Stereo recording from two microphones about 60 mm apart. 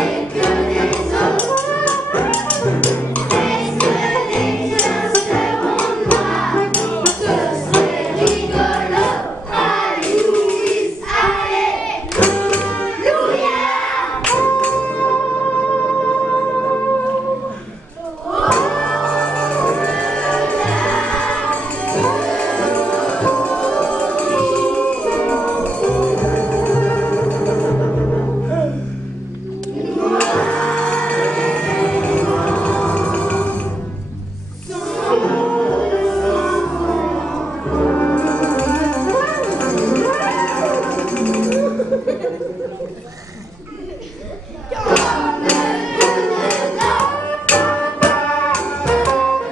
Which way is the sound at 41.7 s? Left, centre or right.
Centre.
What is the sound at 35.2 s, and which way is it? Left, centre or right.
Music, left.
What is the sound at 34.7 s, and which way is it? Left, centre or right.
Music, centre.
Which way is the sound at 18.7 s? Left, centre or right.
Centre.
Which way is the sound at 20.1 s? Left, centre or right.
Centre.